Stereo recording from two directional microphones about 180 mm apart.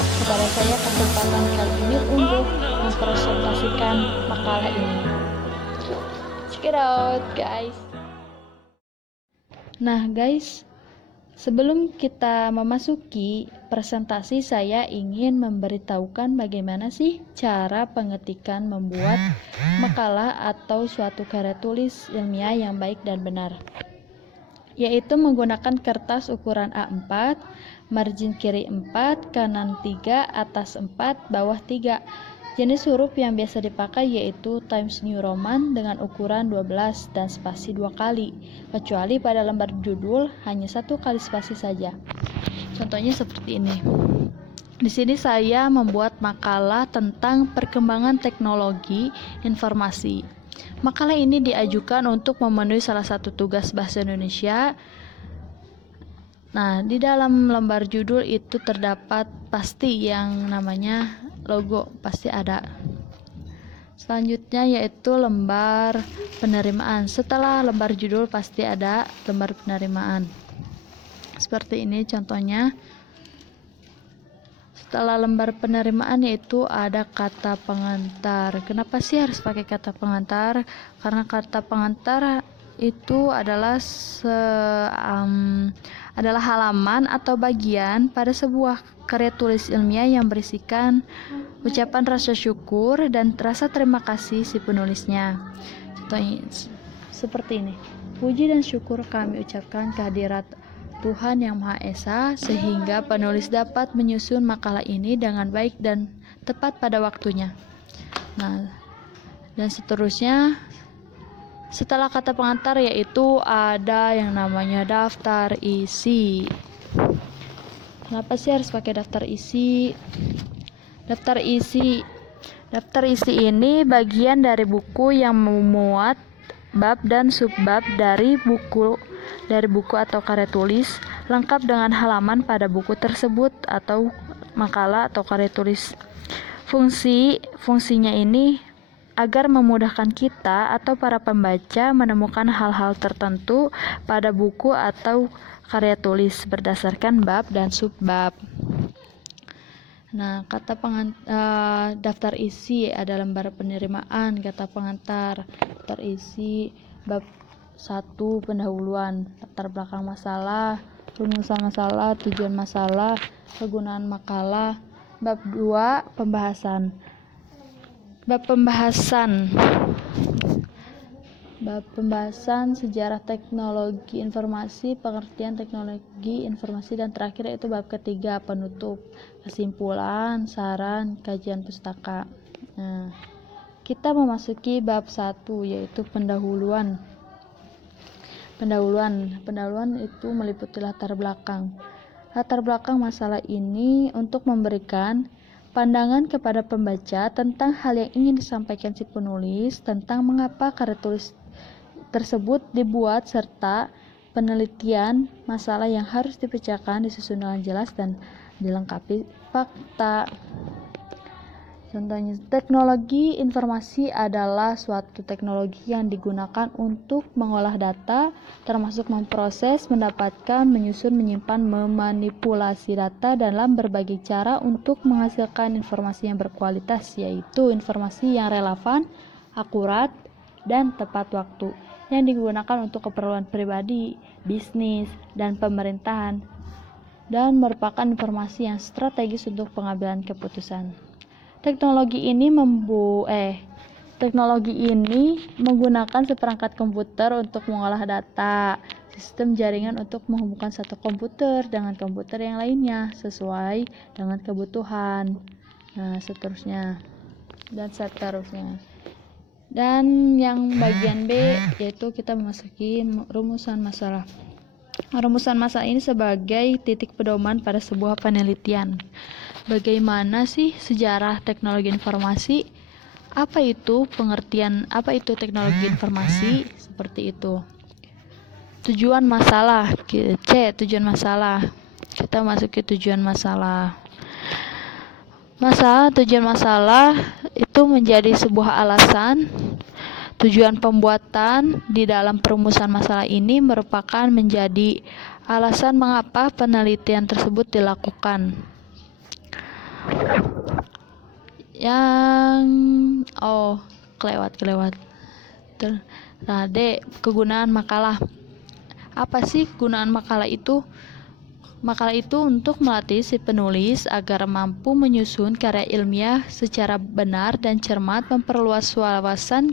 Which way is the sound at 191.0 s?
20° left (ahead or behind).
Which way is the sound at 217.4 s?
45° right (ahead or behind).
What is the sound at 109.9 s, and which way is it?
A woman's voice, 60° left (ahead or behind).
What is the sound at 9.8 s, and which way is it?
A woman's voice, 45° left (ahead or behind).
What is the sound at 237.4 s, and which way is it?
Speech, 35° right (ahead or behind).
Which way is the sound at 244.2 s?
25° right (ahead or behind).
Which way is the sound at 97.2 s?
35° left (ahead or behind).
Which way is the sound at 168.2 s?
80° left.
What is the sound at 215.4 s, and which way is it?
A woman's voice, 25° right (ahead or behind).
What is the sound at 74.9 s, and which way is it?
Speech, 55° left (ahead or behind).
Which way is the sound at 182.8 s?
25° left (ahead or behind).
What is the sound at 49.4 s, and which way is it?
A woman's voice, 70° left (ahead or behind).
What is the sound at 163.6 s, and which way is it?
Speech, 25° left (ahead or behind).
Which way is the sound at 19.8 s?
50° left (ahead or behind).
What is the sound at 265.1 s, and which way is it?
A woman's voice, 70° left (ahead or behind).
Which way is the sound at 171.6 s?
20° left (ahead or behind).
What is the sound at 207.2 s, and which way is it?
Speech, 30° left (ahead or behind).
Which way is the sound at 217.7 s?
25° right (ahead or behind).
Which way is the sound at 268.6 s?
90° left.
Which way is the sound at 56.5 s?
90° left.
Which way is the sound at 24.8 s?
45° left (ahead or behind).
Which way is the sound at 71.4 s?
55° left (ahead or behind).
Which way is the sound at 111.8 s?
75° left (ahead or behind).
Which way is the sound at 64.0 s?
45° left (ahead or behind).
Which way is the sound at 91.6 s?
90° left.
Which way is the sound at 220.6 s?
55° right (ahead or behind).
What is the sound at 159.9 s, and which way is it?
A woman's voice, 10° left (ahead or behind).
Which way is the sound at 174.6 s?
30° left (ahead or behind).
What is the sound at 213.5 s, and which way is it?
A woman's voice, 5° right (ahead or behind).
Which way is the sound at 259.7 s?
65° left (ahead or behind).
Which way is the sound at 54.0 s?
70° left (ahead or behind).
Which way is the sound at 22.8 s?
40° left (ahead or behind).